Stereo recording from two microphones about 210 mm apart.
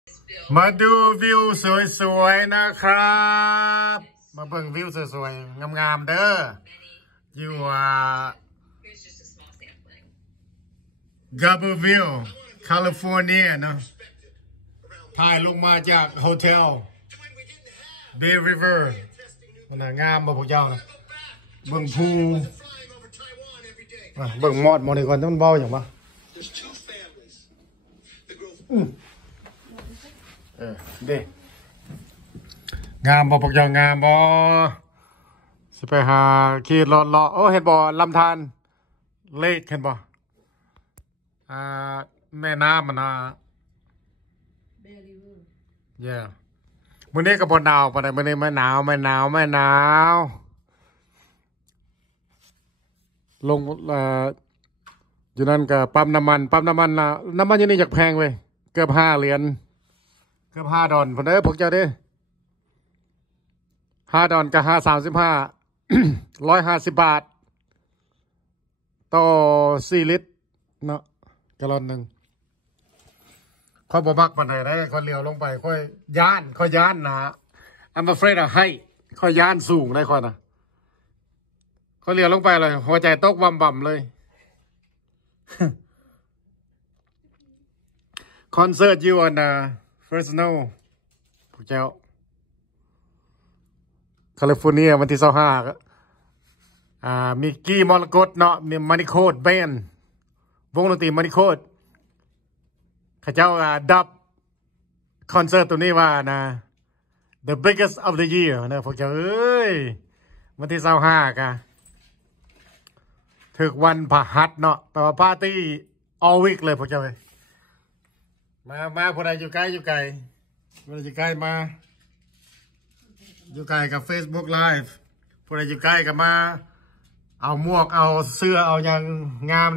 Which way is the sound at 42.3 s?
10° right (ahead or behind).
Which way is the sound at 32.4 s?
25° right (ahead or behind).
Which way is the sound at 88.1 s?
5° right (ahead or behind).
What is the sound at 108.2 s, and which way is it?
Speech, 10° right (ahead or behind).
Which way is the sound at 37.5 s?
10° right (ahead or behind).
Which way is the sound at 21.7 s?
20° left (ahead or behind).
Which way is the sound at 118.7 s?
10° right (ahead or behind).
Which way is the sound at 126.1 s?
90° left.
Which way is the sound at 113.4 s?
10° right (ahead or behind).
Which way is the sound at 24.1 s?
20° right (ahead or behind).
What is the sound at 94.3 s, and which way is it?
A man's voice, 20° right (ahead or behind).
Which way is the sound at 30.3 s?
5° right (ahead or behind).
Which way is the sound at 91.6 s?
5° right (ahead or behind).